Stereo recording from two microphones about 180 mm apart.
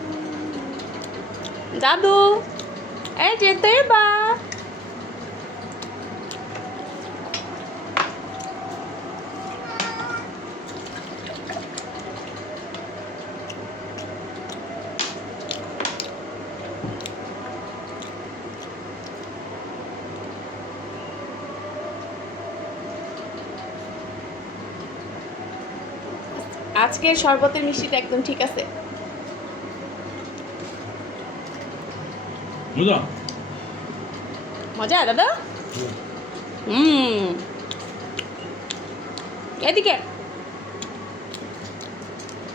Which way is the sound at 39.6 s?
5° left (ahead or behind).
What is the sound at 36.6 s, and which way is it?
Speech, centre (ahead or behind).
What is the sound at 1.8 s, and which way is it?
A woman's voice, 5° left (ahead or behind).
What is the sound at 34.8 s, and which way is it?
Speech, 10° left (ahead or behind).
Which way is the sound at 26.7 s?
25° left (ahead or behind).